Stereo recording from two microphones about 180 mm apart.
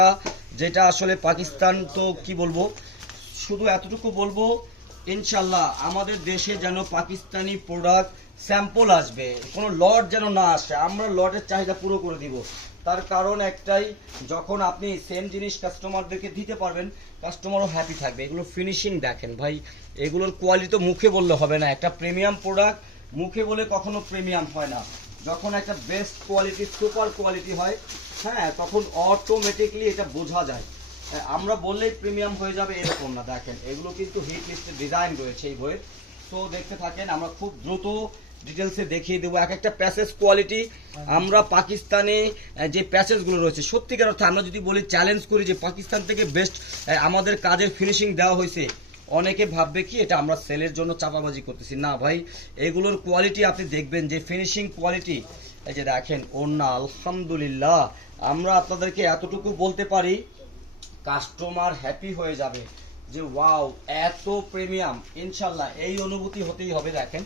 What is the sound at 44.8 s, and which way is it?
Speech, 70° right (ahead or behind).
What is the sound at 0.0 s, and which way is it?
Speech, 70° right (ahead or behind).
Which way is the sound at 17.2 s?
50° right (ahead or behind).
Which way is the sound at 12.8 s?
25° right (ahead or behind).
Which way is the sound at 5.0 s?
70° right (ahead or behind).